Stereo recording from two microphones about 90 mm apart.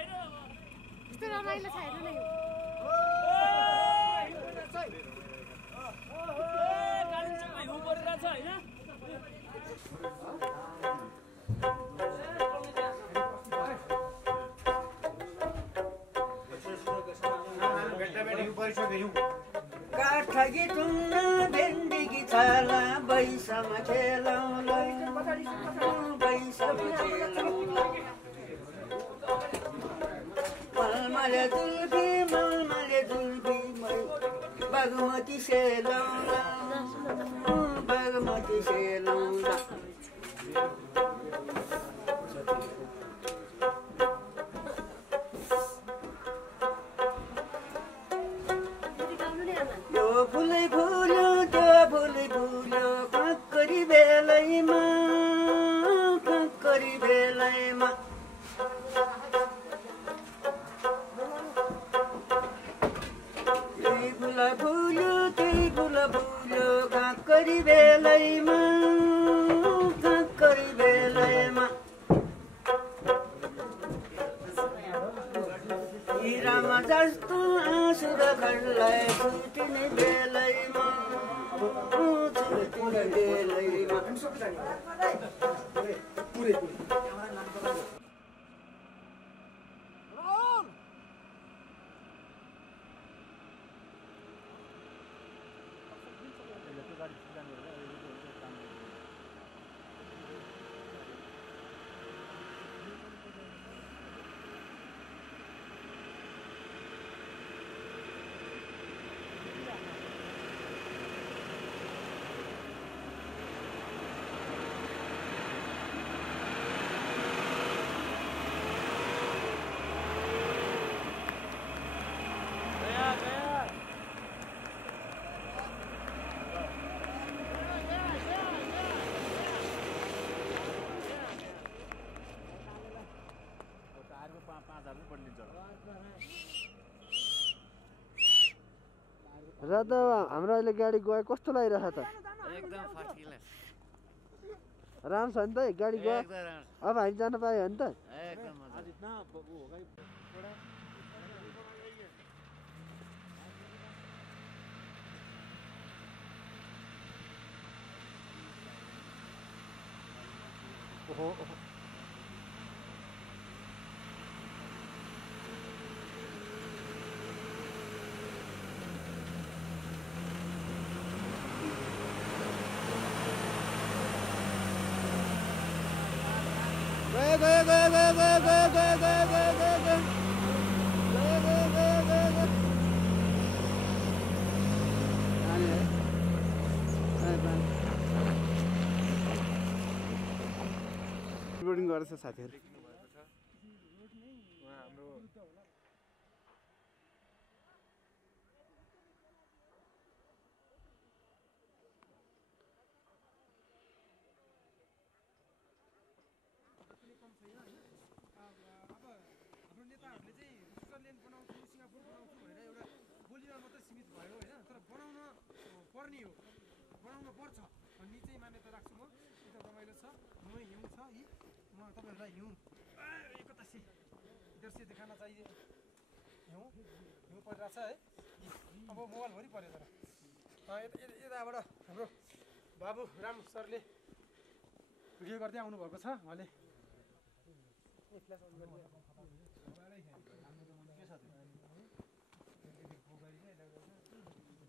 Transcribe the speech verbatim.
यस्तो रमाइलो छ हेर्नु न यो कालिम्पोङमा हिउँ परिरहेछ हैन काठगी टुङ्न भेन्डीकी छाला बैसमा खेलाउला बैसमा खेलाउला मलमले दुल्बी मलमले दुल्बी बागमती सेलाउला बागमती सेलाउला फुलै फुल्यो त्यो फुलै फुल्यो कक्करी बेलैमा कक्करी बेलैमा त्यही फुल फुल्यो त्यही फुल फुल्यो कक्करी बेलैमा कक्करी बेलैमा हिरामा जस्तो आँसु र घरलाई छुटिने बेलैमा छुटिने बेलैमा राधा हाम्रो अहिले गाडी गयो कस्तो लागिरहेछ त एकदम फर्स्ट क्लास राम्रो छ नि त गाडी गयो अब हामी जान पायो नि त एकदम मजा ओहो ओहो Go, go, go, go, go, go, go, go, go, go, go. Go, go, go, go, go. Allez. Allez, bye. Recording गर्छ साथीहरु. बनाउन पर्छ भन्ने चाहिँ मान्यता राख्छु म एकदम रमाइलो छ म हिउँ छ यी म तपाईहरुलाई हिउँ एकता से इधर से दिखाना चाहिए हिउँ हिउँ परिरहेछ है अब मोबाइल भरि पर्यो तर यताबाट हाम्रो बाबु राम सरले भिडियो गर्दै आउनु भएको छ उहाँले ए फ्ल्यास अन गर्ने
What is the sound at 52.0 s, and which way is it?
Mantra, 15° left (ahead or behind).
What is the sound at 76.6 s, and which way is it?
Music, 15° left (ahead or behind).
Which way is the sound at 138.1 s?
20° left (ahead or behind).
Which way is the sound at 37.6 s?
10° left (ahead or behind).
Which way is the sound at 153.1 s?
10° right (ahead or behind).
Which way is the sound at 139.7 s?
15° left (ahead or behind).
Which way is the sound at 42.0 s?
10° right (ahead or behind).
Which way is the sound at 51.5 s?
10° left (ahead or behind).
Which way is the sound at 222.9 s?
5° left (ahead or behind).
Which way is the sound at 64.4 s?
15° left (ahead or behind).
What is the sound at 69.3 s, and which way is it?
Humming, 10° left (ahead or behind).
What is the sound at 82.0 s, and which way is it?
Music, 10° left (ahead or behind).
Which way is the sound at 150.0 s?
15° right (ahead or behind).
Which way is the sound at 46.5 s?
10° right (ahead or behind).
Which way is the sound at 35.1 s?
10° left (ahead or behind).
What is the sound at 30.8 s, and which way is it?
Music, 10° left (ahead or behind).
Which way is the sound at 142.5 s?
Centre (ahead or behind).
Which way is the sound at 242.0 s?
Centre (ahead or behind).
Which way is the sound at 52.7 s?
15° left (ahead or behind).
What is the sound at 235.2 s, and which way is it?
Speech, centre (ahead or behind).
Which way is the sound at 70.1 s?
15° left (ahead or behind).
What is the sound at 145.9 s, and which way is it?
Speech, 10° right (ahead or behind).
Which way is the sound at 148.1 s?
10° right (ahead or behind).